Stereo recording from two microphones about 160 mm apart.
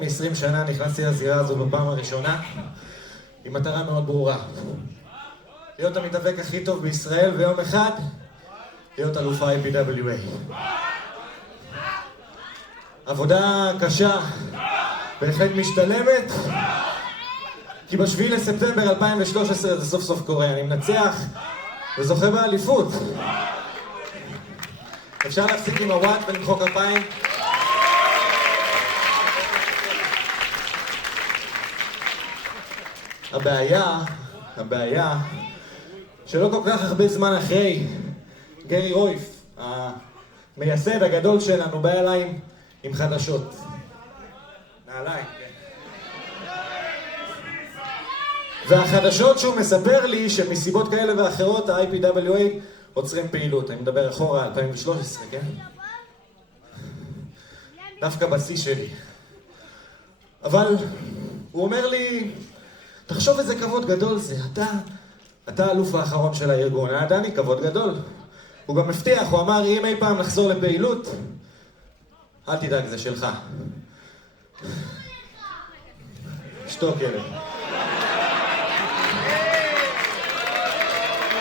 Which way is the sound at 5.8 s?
25° right (ahead or behind).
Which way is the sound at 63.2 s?
25° right (ahead or behind).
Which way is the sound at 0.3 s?
25° right (ahead or behind).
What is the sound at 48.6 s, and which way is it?
A man's voice, 25° right (ahead or behind).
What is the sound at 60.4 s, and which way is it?
A man's voice, 25° right (ahead or behind).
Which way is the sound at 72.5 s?
25° right (ahead or behind).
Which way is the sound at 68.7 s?
25° right (ahead or behind).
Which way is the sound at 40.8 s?
25° left (ahead or behind).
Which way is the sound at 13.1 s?
25° right (ahead or behind).